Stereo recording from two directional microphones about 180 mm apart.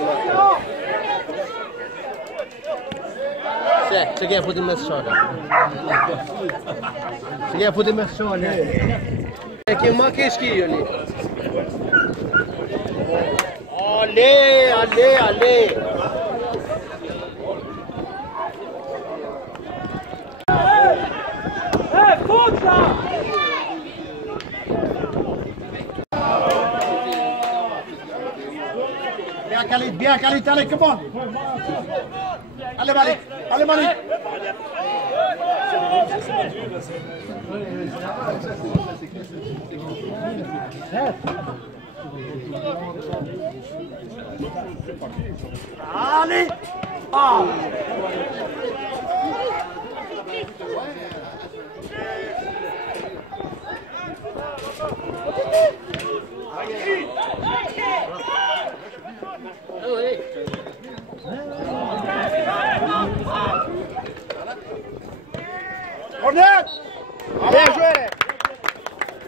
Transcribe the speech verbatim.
Sì, se che foto messone. Se che foto messone. E che ma che schifo. Allez, allez, allez. Eh, puta! Bien Khalid, bien Khalid, allez, come on. Allez Malik, allez Malik. Allez. Ah. Corner! Bien joué!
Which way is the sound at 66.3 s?
45° right (ahead or behind).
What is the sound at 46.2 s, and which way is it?
Speech, 15° right (ahead or behind).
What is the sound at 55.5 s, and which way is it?
Chop, 45° left (ahead or behind).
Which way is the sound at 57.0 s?
35° right (ahead or behind).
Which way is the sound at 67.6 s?
50° left (ahead or behind).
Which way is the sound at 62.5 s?
Centre (ahead or behind).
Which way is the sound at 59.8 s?
20° right (ahead or behind).